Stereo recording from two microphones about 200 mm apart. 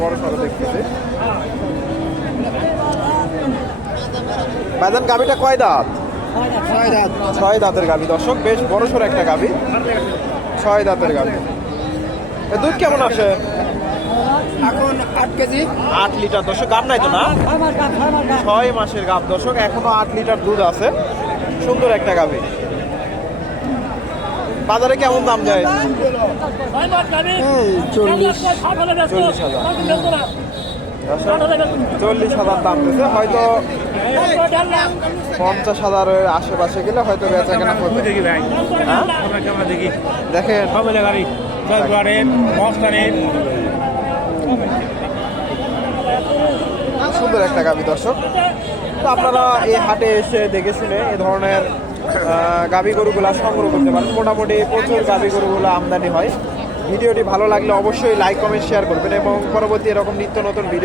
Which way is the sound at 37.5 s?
45° left (ahead or behind).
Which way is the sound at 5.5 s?
5° right (ahead or behind).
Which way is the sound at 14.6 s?
45° left (ahead or behind).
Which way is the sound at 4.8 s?
15° right (ahead or behind).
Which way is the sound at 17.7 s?
40° left (ahead or behind).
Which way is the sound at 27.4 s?
35° left (ahead or behind).